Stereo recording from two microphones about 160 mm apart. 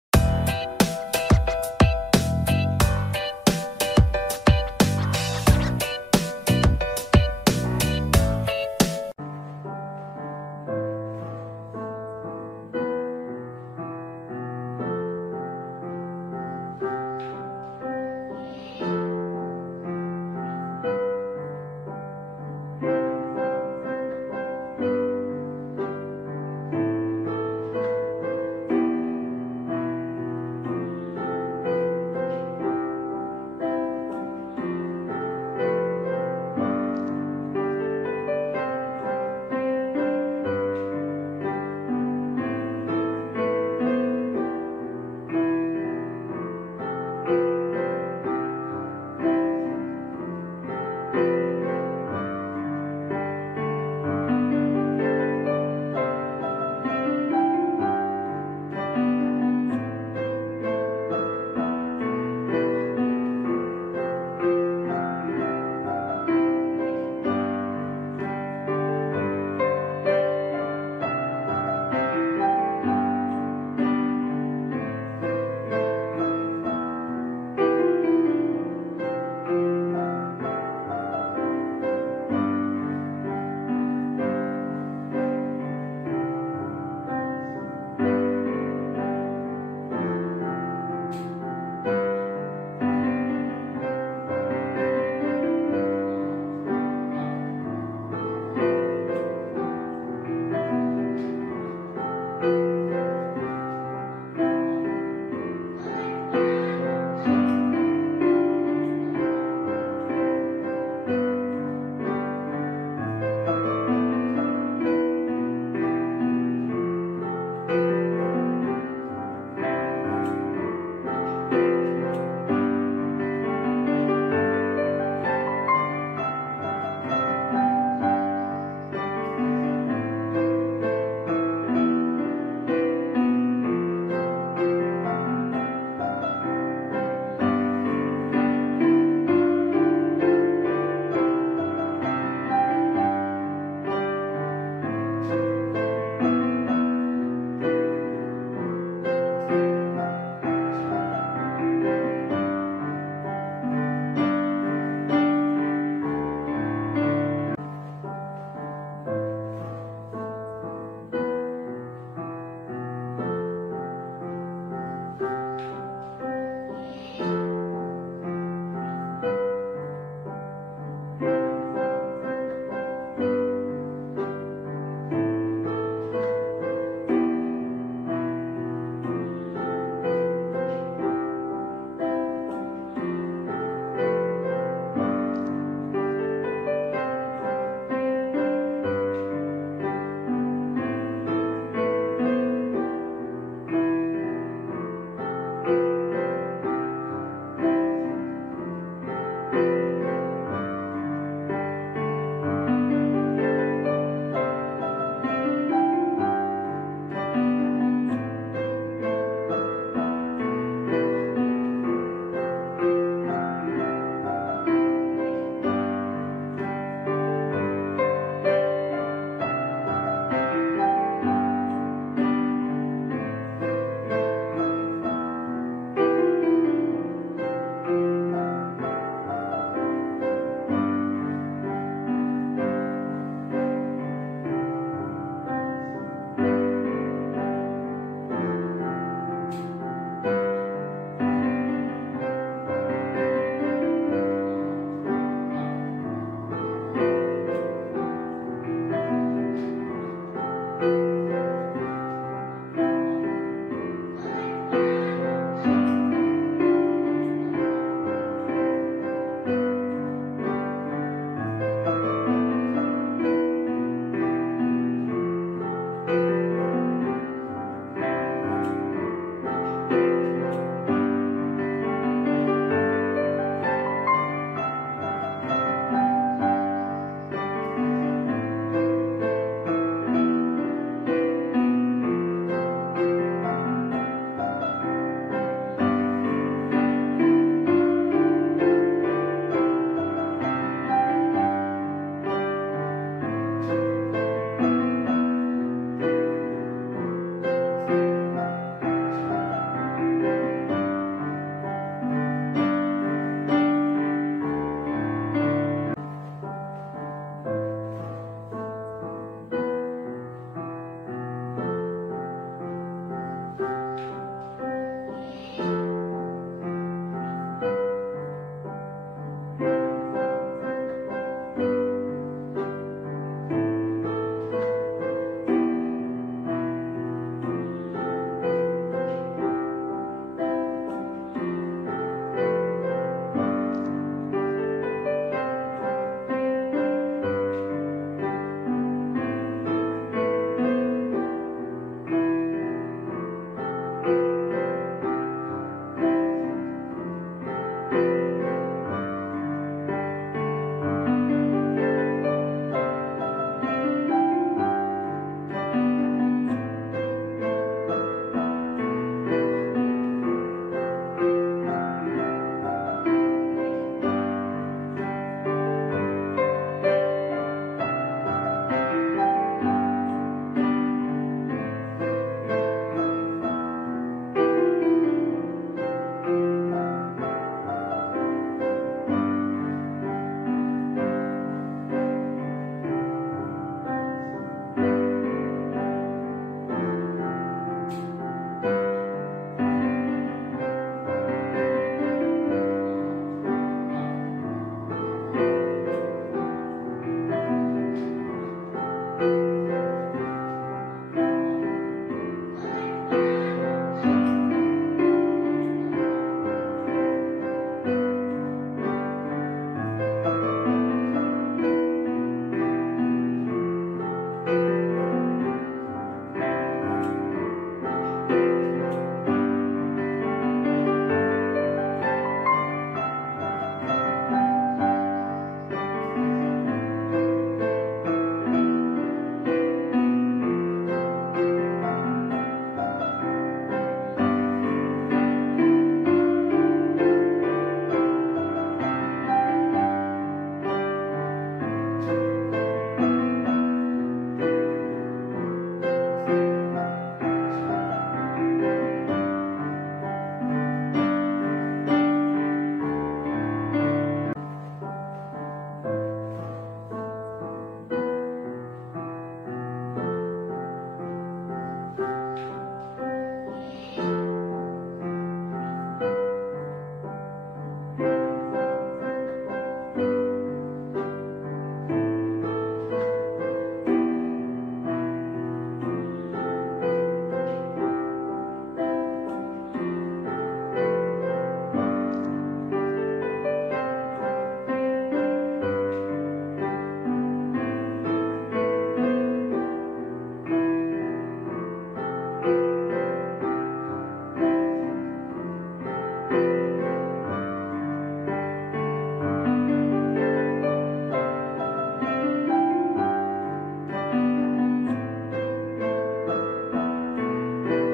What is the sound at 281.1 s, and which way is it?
Music, 15° left (ahead or behind).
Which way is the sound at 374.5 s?
15° left (ahead or behind).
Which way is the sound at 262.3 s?
15° left (ahead or behind).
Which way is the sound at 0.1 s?
Centre (ahead or behind).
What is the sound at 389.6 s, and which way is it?
Music, 15° left (ahead or behind).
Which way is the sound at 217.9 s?
15° left (ahead or behind).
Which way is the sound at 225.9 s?
10° left (ahead or behind).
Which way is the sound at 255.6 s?
20° left (ahead or behind).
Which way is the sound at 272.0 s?
15° left (ahead or behind).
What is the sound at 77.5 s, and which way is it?
Music, 15° left (ahead or behind).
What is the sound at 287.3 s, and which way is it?
Music, 15° left (ahead or behind).